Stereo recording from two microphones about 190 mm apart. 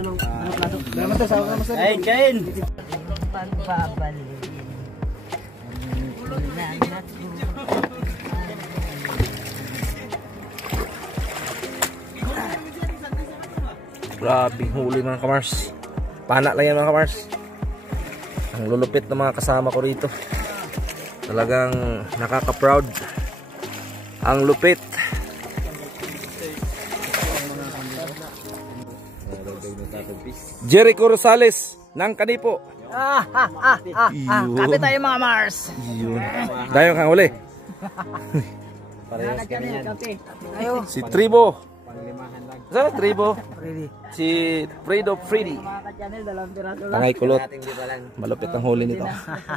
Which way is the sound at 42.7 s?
20° right (ahead or behind).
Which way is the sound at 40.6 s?
Centre (ahead or behind).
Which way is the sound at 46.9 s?
30° right (ahead or behind).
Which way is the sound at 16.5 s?
15° right (ahead or behind).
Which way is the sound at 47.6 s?
20° right (ahead or behind).